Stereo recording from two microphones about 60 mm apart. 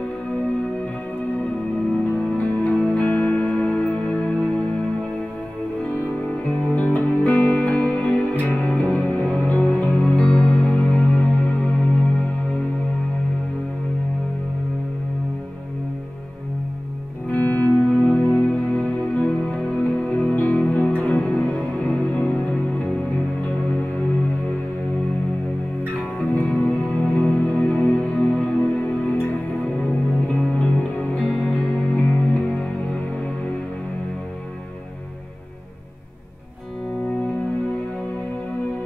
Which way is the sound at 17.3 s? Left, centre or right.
Left.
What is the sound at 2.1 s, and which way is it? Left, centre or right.
Music, left.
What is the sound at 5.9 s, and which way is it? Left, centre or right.
Music, left.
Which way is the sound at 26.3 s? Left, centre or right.
Left.